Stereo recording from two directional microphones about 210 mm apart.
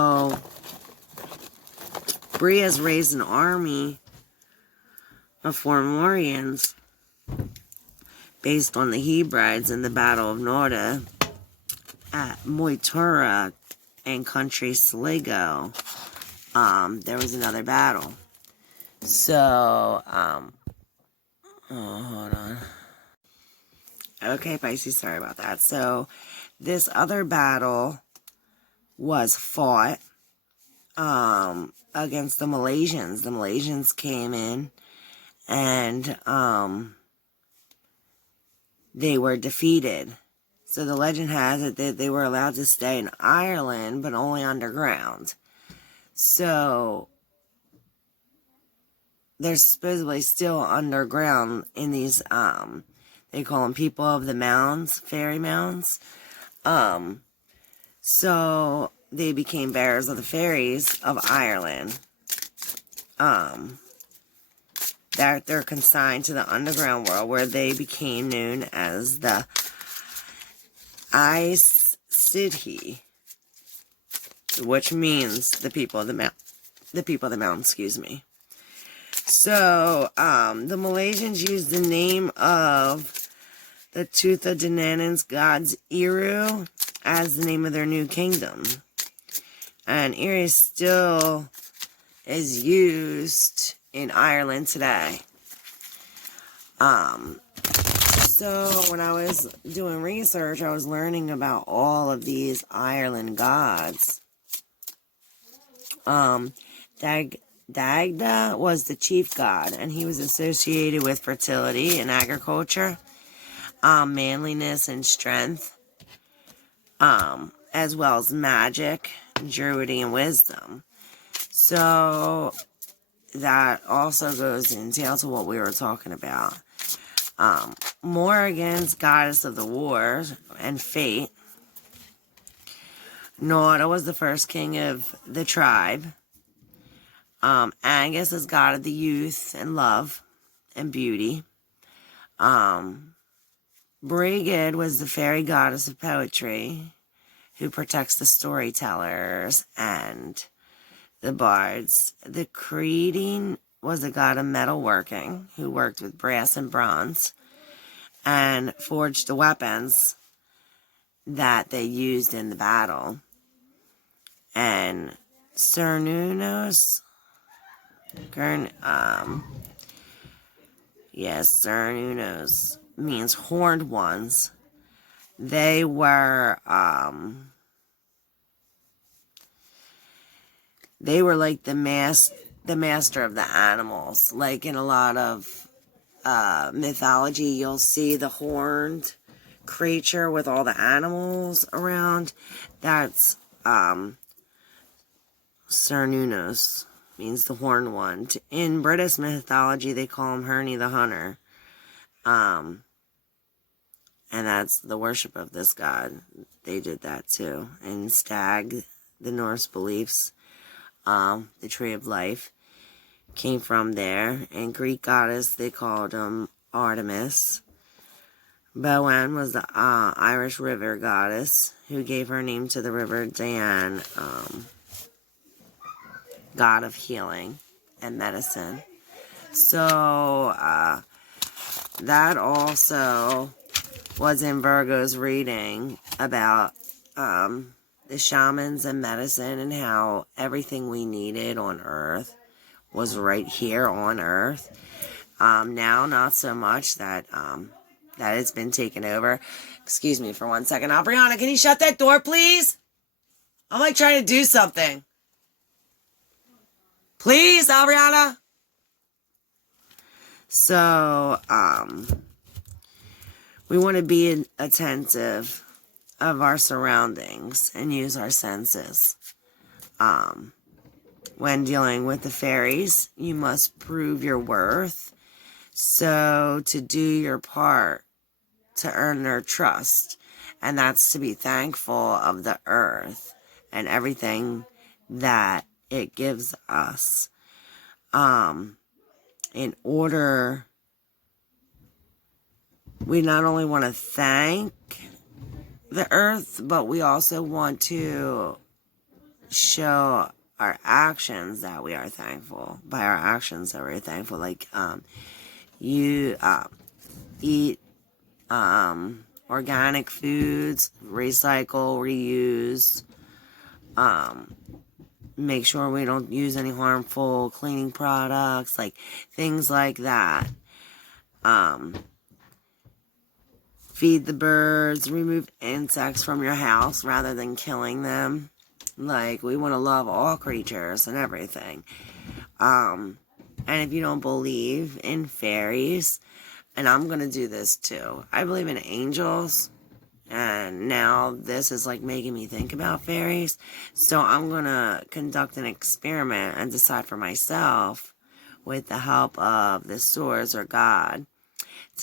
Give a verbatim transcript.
Oh, Bree has raised an army of Fomorians based on the Hebrides in the Battle of Norda at Moytura and country Sligo. Um, there was another battle. So, um, oh, hold on. Okay, Pisces, sorry about that. So, this other battle was fought um, against the Malaysians. The Malaysians came in and um, they were defeated. So the legend has it that they were allowed to stay in Ireland, but only underground. So they're supposedly still underground in these, um, they call them people of the mounds, fairy mounds. Um, so they became bearers of the fairies of Ireland. Um, that they're consigned to the underground world where they became known as the Aes Sedai, which means the people of the mountain, the people of the mountain, excuse me. So, um, the Malaysians used the name of the Tuatha De Danannan's gods Eru as the name of their new kingdom. And Eru still is used in Ireland today. Um, so when I was doing research, I was learning about all of these Ireland gods. Um, Dag Dagda was the chief god, and he was associated with fertility and agriculture, um, manliness and strength, um, as well as magic, druidry, and wisdom. So that also goes into to what we were talking about. Um, Morrigan's goddess of the wars and fate. Norda was the first king of the tribe. Um, Angus is god of the youth and love and beauty. Um, Brigid was the fairy goddess of poetry who protects the storytellers and the bards. The Creeding was the god of metalworking who worked with brass and bronze and forged the weapons that they used in the battle. And Cernunnos, um, yes, Cernunnos means horned ones. They were, um, They were like the mas the master of the animals. Like in a lot of uh, mythology, you'll see the horned creature with all the animals around. That's um, Cernunnos, means the horned one. In British mythology, they call him Herne the Hunter. Um, and that's the worship of this god. They did that too. And Stag, the Norse beliefs, um, the tree of life, came from there. And Greek goddess, they called him Artemis. Boann was the uh, Irish river goddess who gave her name to the river Dan, um, god of healing and medicine. So, uh, that also was in Virgo's reading about um, the shamans and medicine and how everything we needed on Earth was right here on Earth. Um, now, not so much that um, that it's been taken over. Excuse me for one second. Aubriana, can you shut that door, please? I'm like trying to do something. Please, Aubriana. So, um, we want to be attentive of our surroundings and use our senses. Um, when dealing with the fairies, you must prove your worth. So, to do your part, to earn their trust. And that's to be thankful of the earth and everything that it gives us. Um, in order, we not only want to thank the earth, but we also want to show our actions that we are thankful. By our actions that we're thankful. Like, um, you uh, eat um, organic foods, recycle, reuse, um, make sure we don't use any harmful cleaning products, like things like that. Um, feed the birds, remove insects from your house rather than killing them. Like, we want to love all creatures and everything. Um, and if you don't believe in fairies, and I'm going to do this too. I believe in angels. And now this is like making me think about fairies. So I'm going to conduct an experiment and decide for myself with the help of the source or God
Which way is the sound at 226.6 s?
40° left (ahead or behind).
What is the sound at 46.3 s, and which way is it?
Speech, 40° left (ahead or behind).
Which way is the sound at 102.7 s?
45° left (ahead or behind).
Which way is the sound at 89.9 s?
40° left (ahead or behind).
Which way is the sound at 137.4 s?
40° left (ahead or behind).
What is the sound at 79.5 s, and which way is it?
Speech, 40° left (ahead or behind).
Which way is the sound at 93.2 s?
15° left (ahead or behind).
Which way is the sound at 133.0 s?
40° left (ahead or behind).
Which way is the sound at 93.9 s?
45° left (ahead or behind).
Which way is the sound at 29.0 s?
40° left (ahead or behind).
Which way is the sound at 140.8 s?
40° left (ahead or behind).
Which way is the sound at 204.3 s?
40° left (ahead or behind).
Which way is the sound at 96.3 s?
45° left (ahead or behind).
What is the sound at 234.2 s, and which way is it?
Speech, 45° left (ahead or behind).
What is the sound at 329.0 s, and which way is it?
Speech, 45° left (ahead or behind).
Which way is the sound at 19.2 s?
50° left (ahead or behind).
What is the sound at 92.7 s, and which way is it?
Speech, 45° left (ahead or behind).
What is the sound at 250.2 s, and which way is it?
Speech, 45° left (ahead or behind).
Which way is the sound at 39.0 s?
40° left (ahead or behind).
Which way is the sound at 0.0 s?
40° left (ahead or behind).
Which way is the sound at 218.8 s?
35° left (ahead or behind).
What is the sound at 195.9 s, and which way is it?
Speech, 40° left (ahead or behind).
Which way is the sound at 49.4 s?
45° left (ahead or behind).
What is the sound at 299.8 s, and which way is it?
Speech, 45° left (ahead or behind).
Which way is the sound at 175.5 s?
40° left (ahead or behind).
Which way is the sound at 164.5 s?
40° left (ahead or behind).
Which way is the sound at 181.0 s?
40° left (ahead or behind).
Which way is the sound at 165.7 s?
40° left (ahead or behind).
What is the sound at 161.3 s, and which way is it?
Speech, 45° left (ahead or behind).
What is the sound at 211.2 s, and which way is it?
Speech, 45° left (ahead or behind).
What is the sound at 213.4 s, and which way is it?
Speech, 40° left (ahead or behind).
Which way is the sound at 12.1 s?
35° left (ahead or behind).